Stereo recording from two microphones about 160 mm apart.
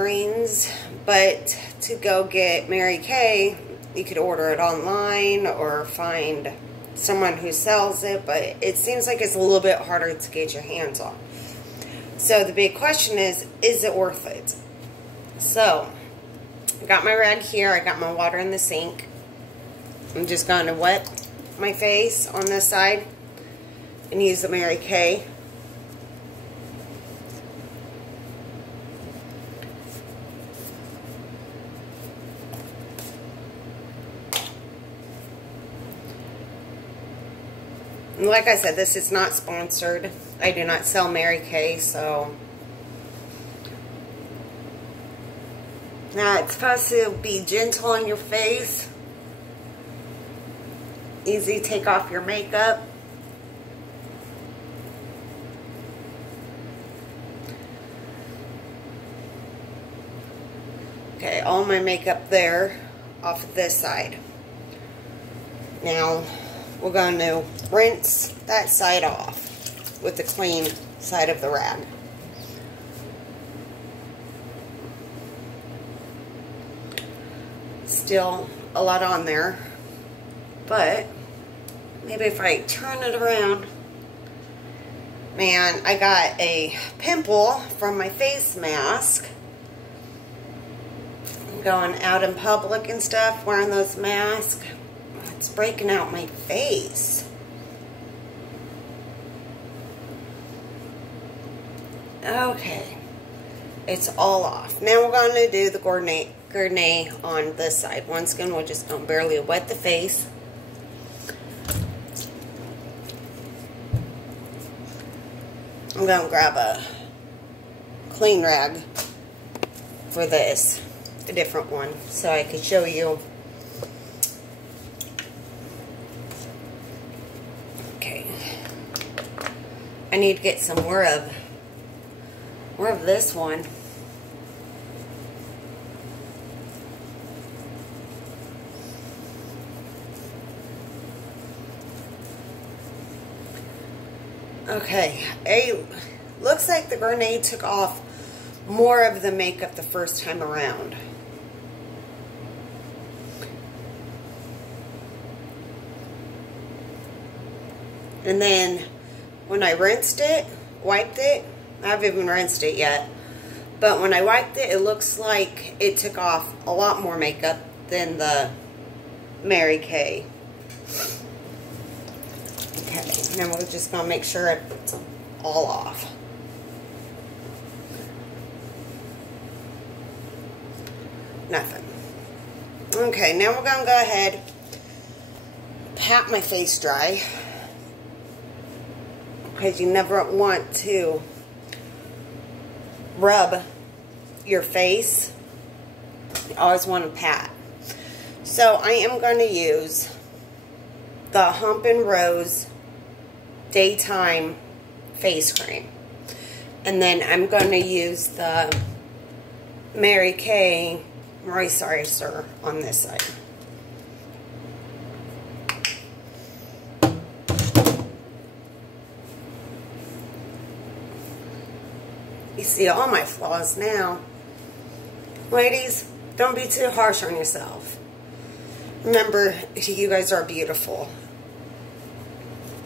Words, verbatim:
But to go get Mary Kay, you could order it online or find someone who sells it, but it seems like it's a little bit harder to get your hands on. So the big question is, is it worth it? So, I got my red here, I got my water in the sink. I'm just going to wet my face on this side and use the Mary Kay. Like I said, this is not sponsored. I do not sell Mary Kay, so. Now, it's supposed to be gentle on your face. Easy to take off your makeup. Okay, all my makeup there off of this side. Now, we're going to rinse that side off with the clean side of the rag. Still a lot on there, but maybe if I turn it around. Man, I got a pimple from my face mask. I'm going out in public and stuff, wearing those masks. It's breaking out my face. Okay. It's all off. Now we're going to do the Garnier, Garnier on this side. Once again, we're just going to barely wet the face. I'm going to grab a clean rag for this. A different one. So I can show you. I need to get some more of, more of this one. Okay, it looks like the Garnier took off more of the makeup the first time around. And then when I rinsed it, wiped it, I haven't even rinsed it yet, but when I wiped it, it looks like it took off a lot more makeup than the Mary Kay. Okay, now we're just going to make sure it's all off. Nothing. Okay, now we're going to go ahead, pat my face dry. Because you never want to rub your face. You always want to pat. So I am going to use the Hump and Rose Daytime Face Cream. And then I'm going to use the Mary Kay Moisturizer on this side. You see all my flaws now. Ladies, don't be too harsh on yourself. Remember, you guys are beautiful.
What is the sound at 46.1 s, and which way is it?
A woman's voice, 5° left (ahead or behind).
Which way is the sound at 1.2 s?
60° right (ahead or behind).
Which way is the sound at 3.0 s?
65° right (ahead or behind).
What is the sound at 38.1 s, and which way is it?
A woman's voice, 10° left (ahead or behind).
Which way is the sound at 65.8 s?
20° left (ahead or behind).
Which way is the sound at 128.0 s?
10° left (ahead or behind).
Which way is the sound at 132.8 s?
5° left (ahead or behind).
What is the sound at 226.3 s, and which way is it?
A woman's voice, 10° left (ahead or behind).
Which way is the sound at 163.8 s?
10° left (ahead or behind).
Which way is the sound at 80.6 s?
10° left (ahead or behind).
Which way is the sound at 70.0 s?
20° left (ahead or behind).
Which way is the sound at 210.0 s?
15° left (ahead or behind).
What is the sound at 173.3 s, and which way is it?
Speech, 15° left (ahead or behind).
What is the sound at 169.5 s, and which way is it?
Speech, 50° right (ahead or behind).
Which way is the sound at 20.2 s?
20° left (ahead or behind).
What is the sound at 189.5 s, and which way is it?
A woman's voice, 15° left (ahead or behind).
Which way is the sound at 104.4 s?
20° left (ahead or behind).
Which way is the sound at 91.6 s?
10° left (ahead or behind).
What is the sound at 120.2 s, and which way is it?
A woman's voice, 20° left (ahead or behind).